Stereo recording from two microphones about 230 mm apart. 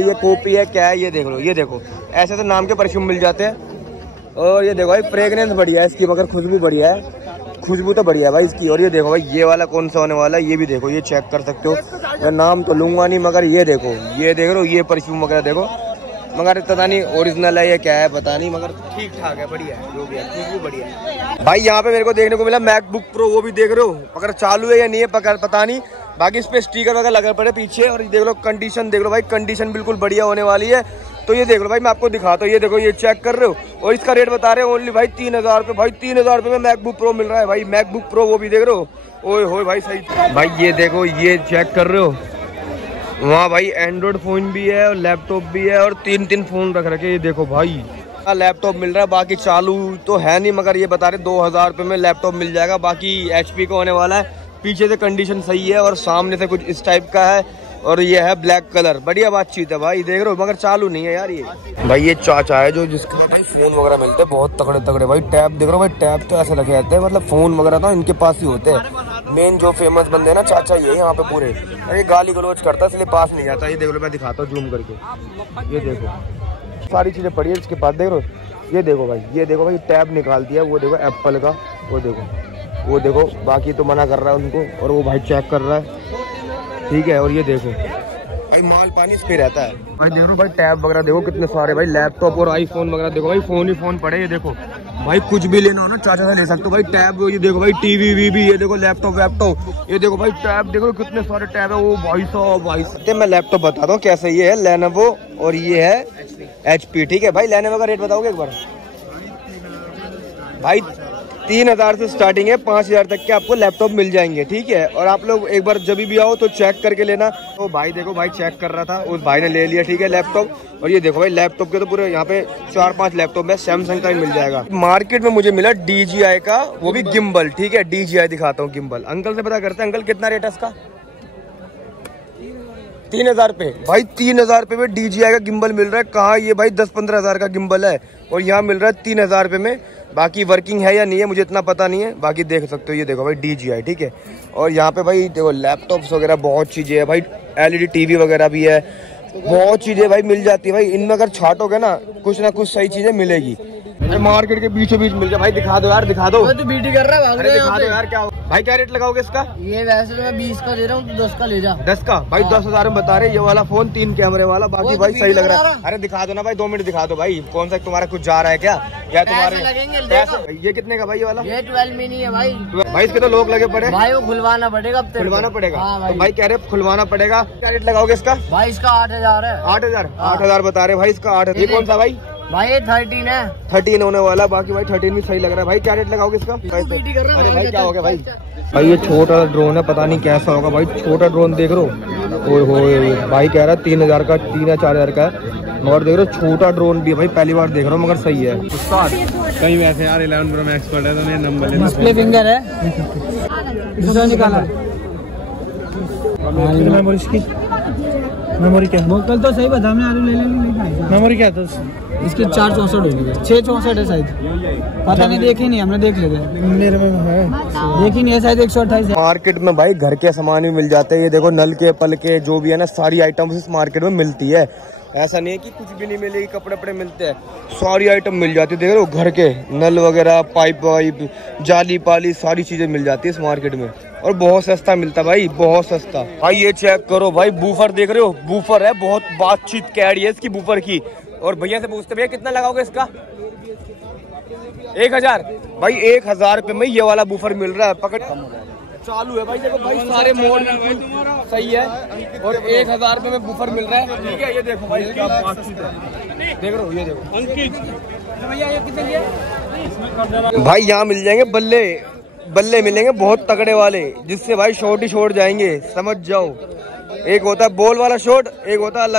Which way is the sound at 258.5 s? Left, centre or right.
Centre.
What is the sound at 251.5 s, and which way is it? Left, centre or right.
A man's voice, right.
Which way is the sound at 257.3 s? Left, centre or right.
Left.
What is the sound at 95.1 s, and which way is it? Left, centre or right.
A man's voice, centre.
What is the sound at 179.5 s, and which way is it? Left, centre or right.
Speech, centre.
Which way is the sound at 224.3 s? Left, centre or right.
Centre.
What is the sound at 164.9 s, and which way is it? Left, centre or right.
A man's voice, centre.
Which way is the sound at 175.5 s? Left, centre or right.
Centre.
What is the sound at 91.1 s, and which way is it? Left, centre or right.
A man's voice, centre.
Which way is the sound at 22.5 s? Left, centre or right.
Centre.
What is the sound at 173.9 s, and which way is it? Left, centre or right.
Speech, right.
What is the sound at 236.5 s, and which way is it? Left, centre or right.
A man's voice, centre.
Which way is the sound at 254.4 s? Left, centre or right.
Centre.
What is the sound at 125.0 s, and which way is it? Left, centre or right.
Speech, centre.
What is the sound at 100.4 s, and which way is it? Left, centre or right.
A man's voice, centre.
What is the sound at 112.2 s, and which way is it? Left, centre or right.
Speech, centre.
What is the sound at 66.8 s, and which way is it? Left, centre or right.
Speech, right.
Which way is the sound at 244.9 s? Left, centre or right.
Centre.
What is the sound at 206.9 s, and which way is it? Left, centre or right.
A man's voice, right.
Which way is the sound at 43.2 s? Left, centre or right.
Centre.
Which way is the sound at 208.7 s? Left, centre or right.
Right.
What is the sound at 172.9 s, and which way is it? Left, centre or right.
A man's voice, centre.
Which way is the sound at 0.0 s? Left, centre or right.
Centre.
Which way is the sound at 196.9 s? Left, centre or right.
Centre.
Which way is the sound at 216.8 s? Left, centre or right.
Right.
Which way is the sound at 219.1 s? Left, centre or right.
Centre.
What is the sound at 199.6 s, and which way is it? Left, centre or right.
Speech, right.